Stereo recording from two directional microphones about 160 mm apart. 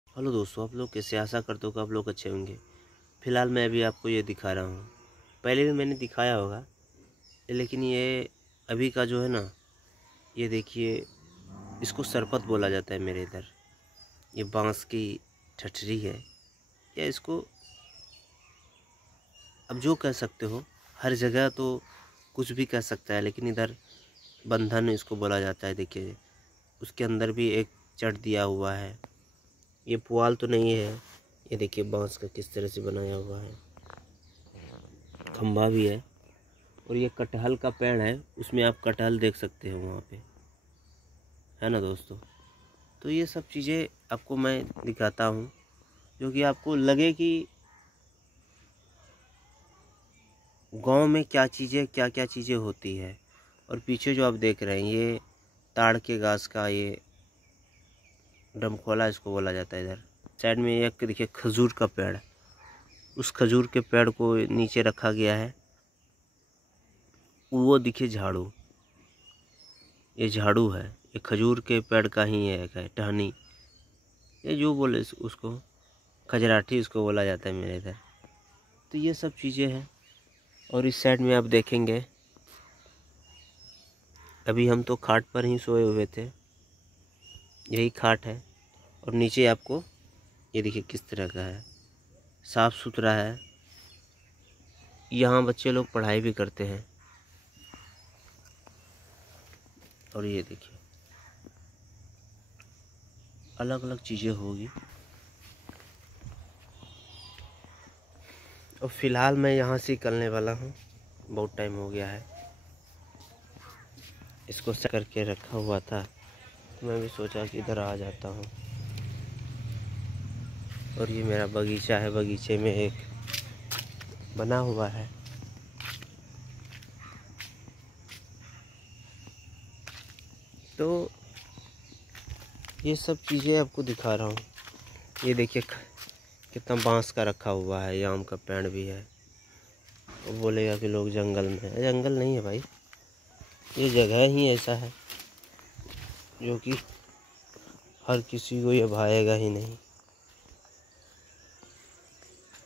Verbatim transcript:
Hello दोस्तों, आप लोग कैसे? आशा करता हूँ कि आप लोग अच्छे होंगे। फ़िलहाल मैं अभी आपको ये दिखा रहा हूँ, पहले भी मैंने दिखाया होगा, लेकिन ये अभी का जो है ना, ये देखिए, इसको सरपत बोला जाता है मेरे इधर। ये बांस की ठठरी है, या इसको अब जो कह सकते हो, हर जगह तो कुछ भी कह सकता है, लेकिन इधर बंधन इसको बोला जाता है। देखिए, उसके अंदर भी एक चट दिया हुआ है। ये पुआल तो नहीं है, ये देखिए बांस का किस तरह से बनाया हुआ है, खंभा भी है। और ये कटहल का पेड़ है, उसमें आप कटहल देख सकते हो वहाँ पे, है ना दोस्तों। तो ये सब चीज़ें आपको मैं दिखाता हूँ, जो कि आपको लगे कि गांव में क्या चीज़ें क्या क्या चीज़ें होती है। और पीछे जो आप देख रहे हैं, ये ताड़ के घास का ये डमखोला इसको बोला जाता है। इधर साइड में एक देखिए खजूर का पेड़, उस खजूर के पेड़ को नीचे रखा गया है। वो देखिए झाड़ू, ये झाड़ू है, ये खजूर के पेड़ का ही एक है। टहनी, ये जो बोले उसको खजराठी इसको बोला जाता है मेरे इधर। तो ये सब चीज़ें हैं। और इस साइड में आप देखेंगे, अभी हम तो खाट पर ही सोए हुए थे, यही खाट है। और नीचे आपको ये देखिए किस तरह का है, साफ़ सुथरा है। यहाँ बच्चे लोग पढ़ाई भी करते हैं। और ये देखिए अलग अलग चीज़ें होगी। और फिलहाल मैं यहाँ से निकलने वाला हूँ, बहुत टाइम हो गया है। इसको सेट करके रखा हुआ था, तो मैं भी सोचा कि इधर आ जाता हूँ। और ये मेरा बगीचा है, बगीचे में एक बना हुआ है। तो ये सब चीज़ें आपको दिखा रहा हूँ। ये देखिए कितना बांस का रखा हुआ है, आम का पेड़ भी है। वो बोलेगा कि लोग जंगल में है, जंगल नहीं है भाई, ये जगह ही ऐसा है जो कि हर किसी को ये भाएगा ही नहीं।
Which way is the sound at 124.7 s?
15° left (ahead or behind).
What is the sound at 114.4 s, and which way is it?
Speech, 10° left (ahead or behind).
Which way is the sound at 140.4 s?
Centre (ahead or behind).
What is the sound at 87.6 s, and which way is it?
Speech, 5° right (ahead or behind).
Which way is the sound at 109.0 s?
5° left (ahead or behind).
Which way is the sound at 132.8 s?
30° left (ahead or behind).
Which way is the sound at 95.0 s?
Centre (ahead or behind).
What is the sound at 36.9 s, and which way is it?
Speech, 35° right (ahead or behind).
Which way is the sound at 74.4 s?
Centre (ahead or behind).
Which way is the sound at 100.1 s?
5° left (ahead or behind).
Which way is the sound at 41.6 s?
40° right (ahead or behind).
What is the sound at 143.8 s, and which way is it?
Speech, 40° left (ahead or behind).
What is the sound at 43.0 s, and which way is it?
Speech, 5° right (ahead or behind).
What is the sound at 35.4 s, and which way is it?
Speech, 45° right (ahead or behind).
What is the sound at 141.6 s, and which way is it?
Speech, 20° left (ahead or behind).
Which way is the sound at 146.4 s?
40° left (ahead or behind).